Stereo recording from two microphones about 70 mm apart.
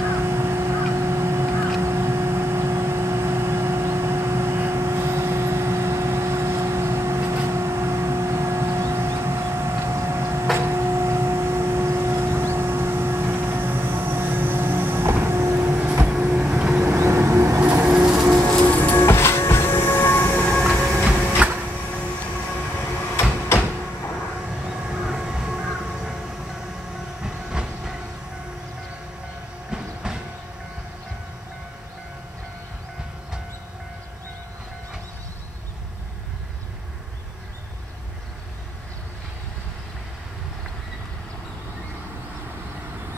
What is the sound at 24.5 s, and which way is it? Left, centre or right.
Train, centre.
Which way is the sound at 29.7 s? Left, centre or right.
Centre.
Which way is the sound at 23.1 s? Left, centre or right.
Left.